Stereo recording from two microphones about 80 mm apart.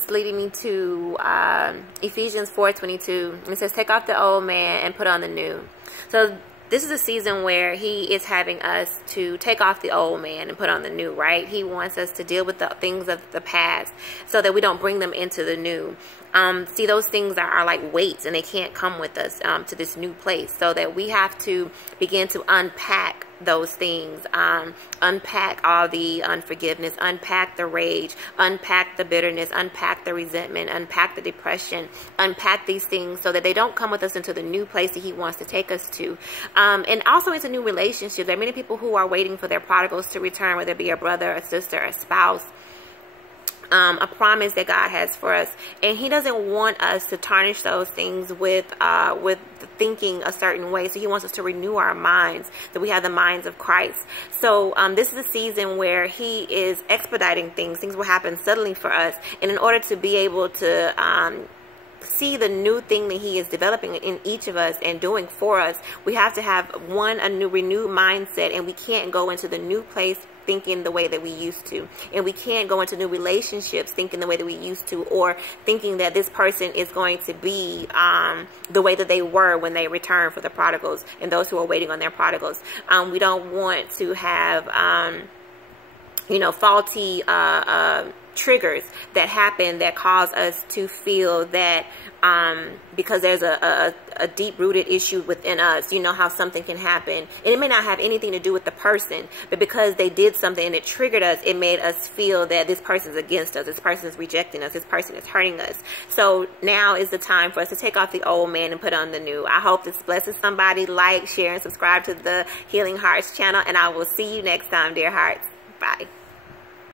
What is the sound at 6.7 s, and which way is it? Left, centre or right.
A woman's voice, centre.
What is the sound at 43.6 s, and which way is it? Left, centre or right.
A woman's voice, right.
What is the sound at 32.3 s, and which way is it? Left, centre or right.
A woman's voice, centre.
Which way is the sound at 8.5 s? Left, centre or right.
Right.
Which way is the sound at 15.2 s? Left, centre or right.
Centre.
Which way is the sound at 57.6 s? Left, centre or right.
Centre.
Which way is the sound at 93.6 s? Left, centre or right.
Right.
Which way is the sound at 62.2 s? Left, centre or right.
Right.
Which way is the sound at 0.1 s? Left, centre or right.
Right.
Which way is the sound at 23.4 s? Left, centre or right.
Centre.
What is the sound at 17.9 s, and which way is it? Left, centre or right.
A woman's voice, centre.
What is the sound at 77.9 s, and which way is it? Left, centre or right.
Speech, right.